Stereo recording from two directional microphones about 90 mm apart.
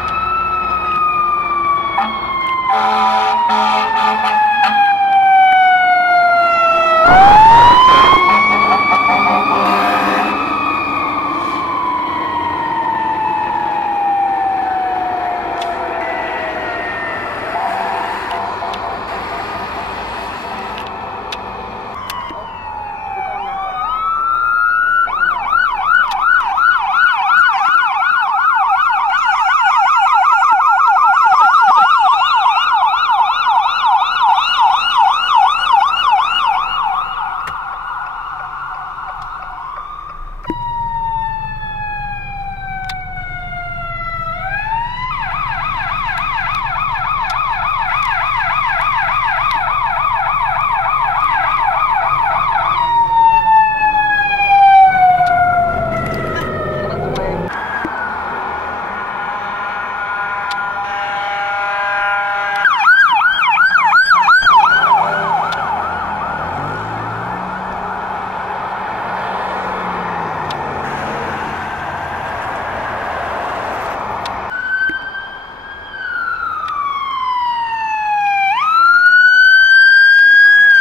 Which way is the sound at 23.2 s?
20° left (ahead or behind).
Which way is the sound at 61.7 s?
20° left (ahead or behind).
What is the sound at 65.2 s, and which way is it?
Emergency vehicle, 20° left (ahead or behind).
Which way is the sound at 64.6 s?
35° left (ahead or behind).